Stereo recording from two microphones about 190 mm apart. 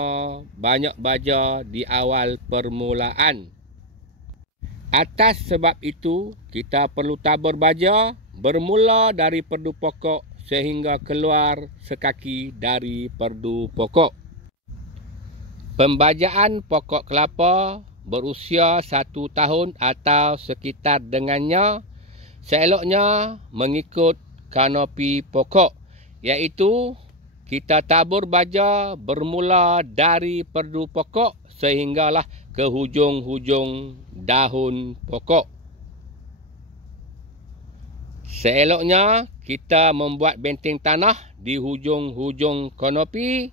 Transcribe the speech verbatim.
banyak baja di awal permulaan. Atas sebab itu, kita perlu tabur baja bermula dari perdu pokok sehingga keluar sekaki dari perdu pokok. Pembajaan pokok kelapa berusia satu tahun atau sekitar dengannya, seeloknya mengikut kanopi pokok, iaitu kita tabur baja bermula dari perdu pokok sehinggalah ke hujung-hujung daun pokok. Seeloknya kita membuat benteng tanah di hujung-hujung kanopi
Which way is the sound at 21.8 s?
35° right (ahead or behind).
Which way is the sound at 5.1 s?
30° right (ahead or behind).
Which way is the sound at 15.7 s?
30° right (ahead or behind).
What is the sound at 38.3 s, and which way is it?
A man's voice, 35° right (ahead or behind).